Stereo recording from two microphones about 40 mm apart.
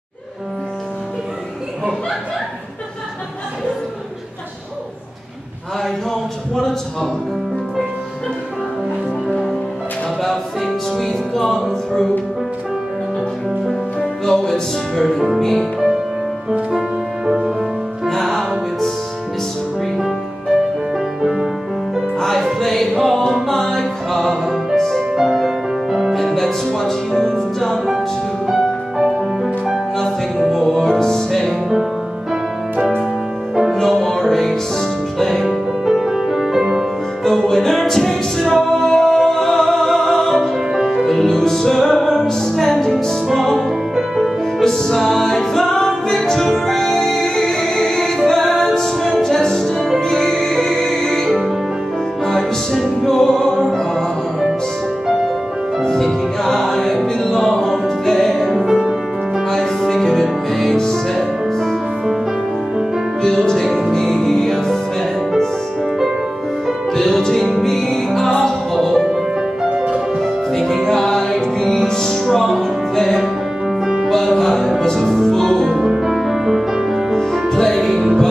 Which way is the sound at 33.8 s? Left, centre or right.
Centre.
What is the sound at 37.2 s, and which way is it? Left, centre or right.
Music, centre.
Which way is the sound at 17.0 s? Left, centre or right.
Centre.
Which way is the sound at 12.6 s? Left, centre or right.
Centre.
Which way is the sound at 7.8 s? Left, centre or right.
Centre.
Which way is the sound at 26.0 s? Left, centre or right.
Centre.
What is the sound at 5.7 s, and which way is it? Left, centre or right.
Speech, centre.